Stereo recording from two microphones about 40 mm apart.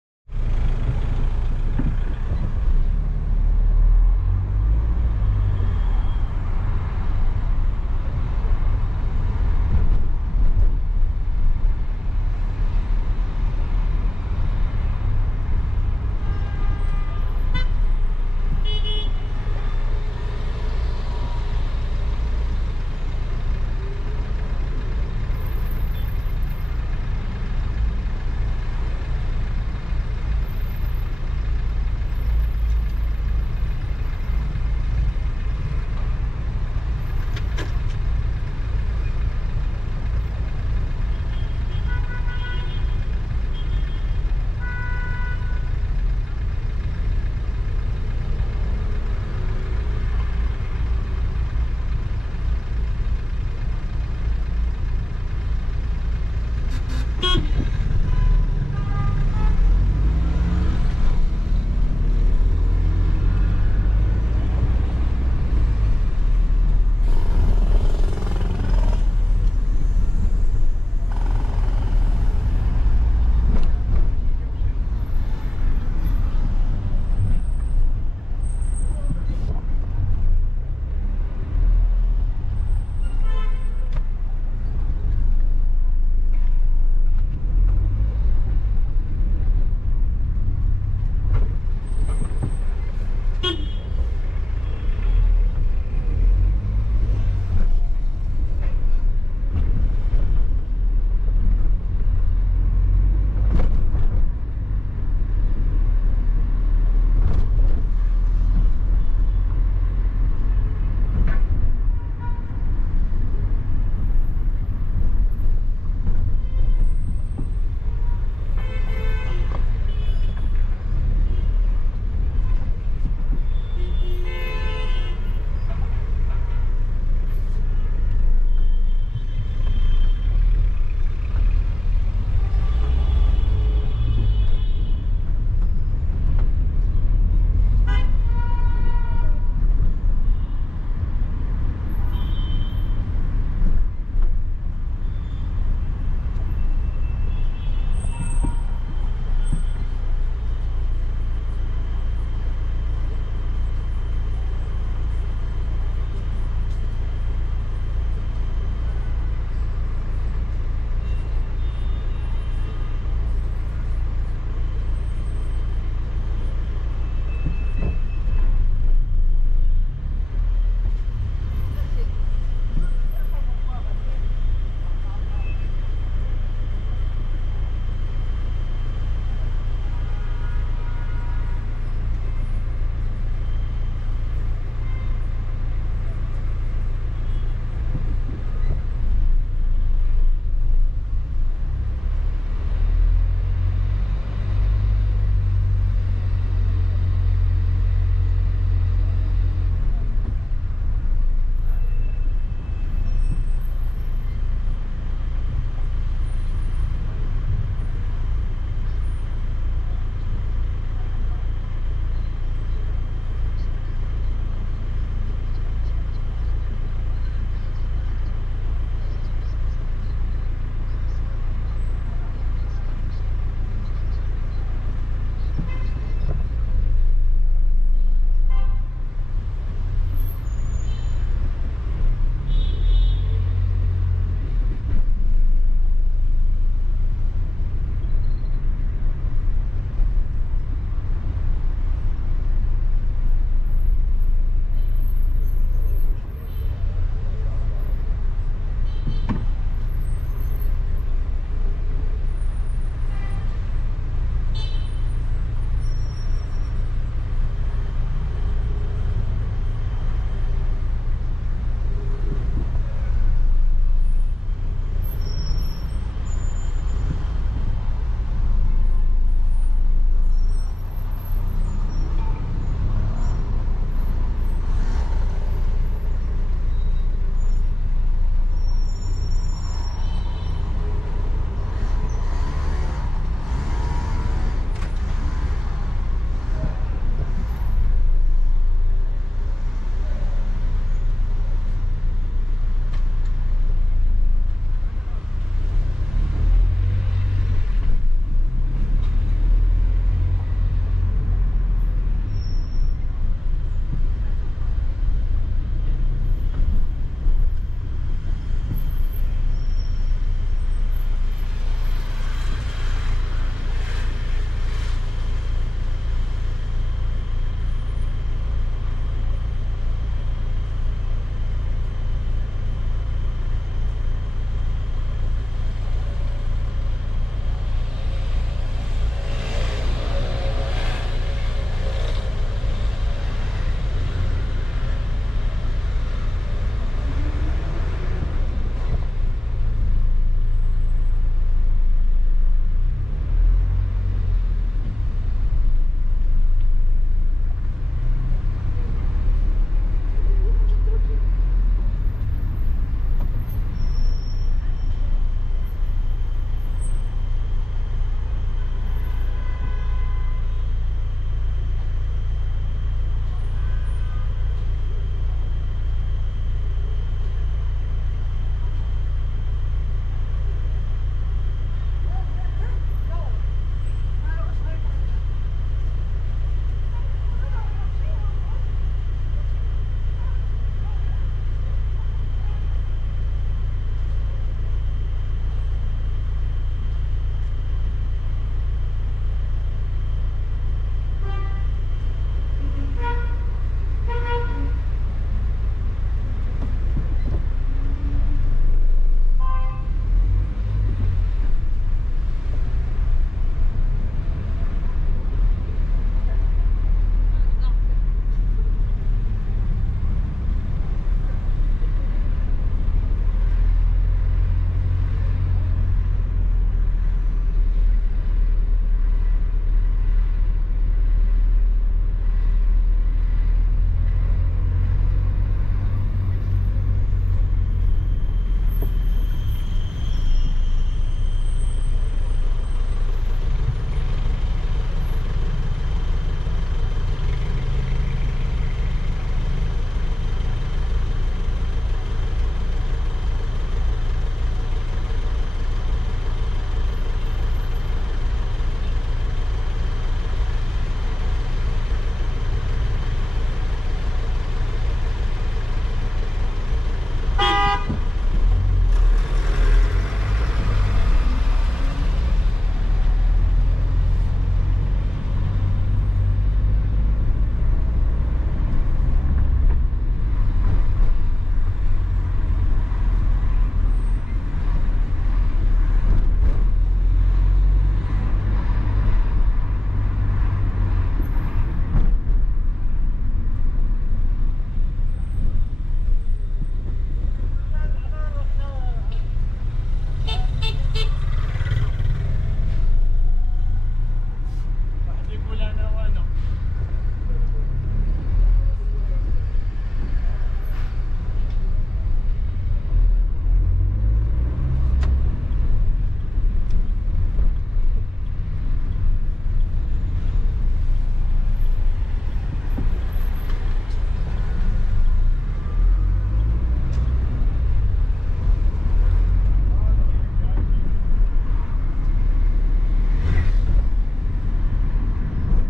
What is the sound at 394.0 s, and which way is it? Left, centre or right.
Vehicle, centre.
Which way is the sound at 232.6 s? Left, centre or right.
Centre.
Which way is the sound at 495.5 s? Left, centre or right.
Right.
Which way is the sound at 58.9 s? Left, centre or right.
Centre.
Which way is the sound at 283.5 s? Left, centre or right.
Centre.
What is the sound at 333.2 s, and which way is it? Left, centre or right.
Vehicle, centre.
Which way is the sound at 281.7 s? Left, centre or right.
Centre.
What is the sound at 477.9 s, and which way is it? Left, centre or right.
Vehicle, centre.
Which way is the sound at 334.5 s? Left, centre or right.
Centre.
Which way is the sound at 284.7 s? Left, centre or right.
Centre.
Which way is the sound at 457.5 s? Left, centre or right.
Centre.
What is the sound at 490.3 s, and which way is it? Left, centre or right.
Vehicle, centre.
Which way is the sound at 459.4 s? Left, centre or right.
Centre.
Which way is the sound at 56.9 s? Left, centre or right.
Centre.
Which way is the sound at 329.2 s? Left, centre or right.
Centre.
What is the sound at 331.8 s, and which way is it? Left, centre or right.
Vehicle, centre.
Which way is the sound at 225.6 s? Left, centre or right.
Centre.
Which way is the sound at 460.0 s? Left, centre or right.
Centre.